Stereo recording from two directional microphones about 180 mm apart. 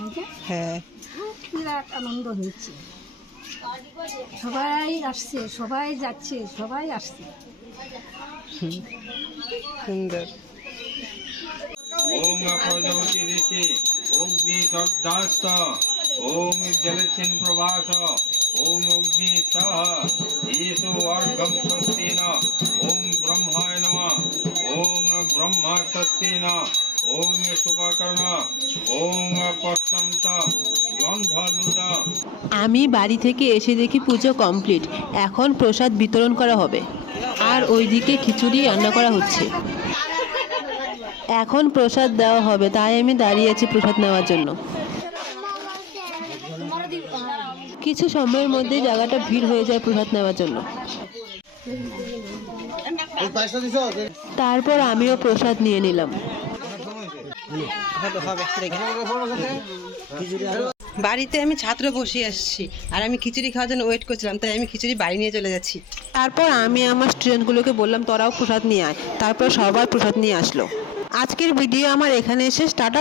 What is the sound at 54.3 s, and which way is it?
Speech, 45° left (ahead or behind).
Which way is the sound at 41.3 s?
40° left (ahead or behind).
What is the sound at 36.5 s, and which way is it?
Speech, 40° left (ahead or behind).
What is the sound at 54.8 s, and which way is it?
Speech, 45° left (ahead or behind).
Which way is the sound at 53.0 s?
40° right (ahead or behind).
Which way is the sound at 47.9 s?
35° left (ahead or behind).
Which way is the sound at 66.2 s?
60° left (ahead or behind).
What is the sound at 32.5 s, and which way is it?
Speech, 45° left (ahead or behind).